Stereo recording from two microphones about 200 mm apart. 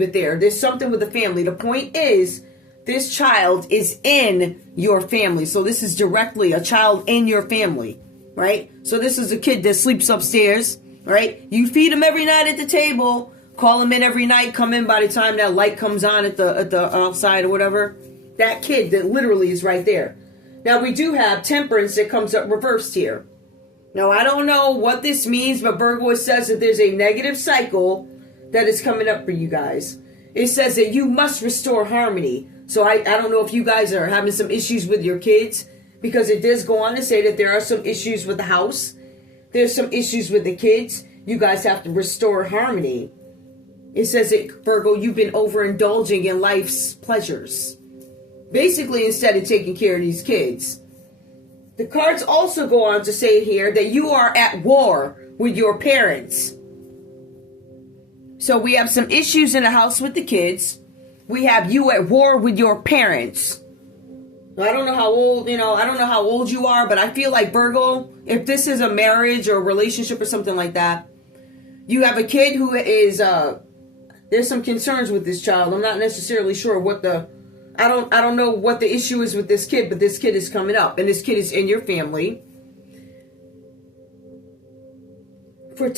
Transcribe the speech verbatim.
there. There's something with the family. The point is, this child is in your family. So this is directly a child in your family, right? So this is a kid that sleeps upstairs, right? You feed him every night at the table, call him in every night, come in by the time that light comes on at the, at the outside or whatever. That kid that literally is right there. Now we do have temperance that comes up reversed here. Now I don't know what this means, but Virgo says that there's a negative cycle that is coming up for you guys. It says that you must restore harmony. So I, I don't know if you guys are having some issues with your kids, because it does go on to say that there are some issues with the house. There's some issues with the kids. You guys have to restore harmony. It says that, Virgo, you've been overindulging in life's pleasures. Basically, instead of taking care of these kids. The cards also go on to say here that you are at war with your parents. So we have some issues in the house with the kids. We have you at war with your parents. I don't know how old, you know, I don't know how old you are, but I feel like, Virgo, if this is a marriage or a relationship or something like that, you have a kid who is, uh, there's some concerns with this child. I'm not necessarily sure what the, I don't, I don't know what the issue is with this kid, but this kid is coming up, and this kid is in your family. For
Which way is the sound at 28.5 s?
50° left (ahead or behind).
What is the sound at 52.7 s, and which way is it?
Speech, 50° left (ahead or behind).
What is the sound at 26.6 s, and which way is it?
Speech, 55° left (ahead or behind).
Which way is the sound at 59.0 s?
60° left (ahead or behind).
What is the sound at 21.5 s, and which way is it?
Speech, 45° left (ahead or behind).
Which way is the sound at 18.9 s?
50° left (ahead or behind).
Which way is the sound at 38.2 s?
55° left (ahead or behind).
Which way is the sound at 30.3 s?
45° left (ahead or behind).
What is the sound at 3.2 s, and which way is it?
A woman's voice, 40° left (ahead or behind).